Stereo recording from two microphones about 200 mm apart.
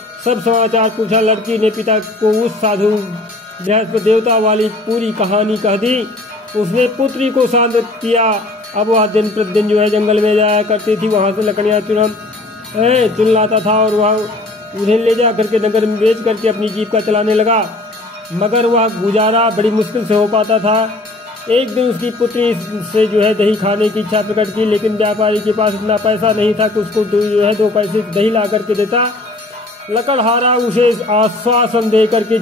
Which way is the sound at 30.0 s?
30° right (ahead or behind).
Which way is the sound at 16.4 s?
30° right (ahead or behind).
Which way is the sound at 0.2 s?
35° right (ahead or behind).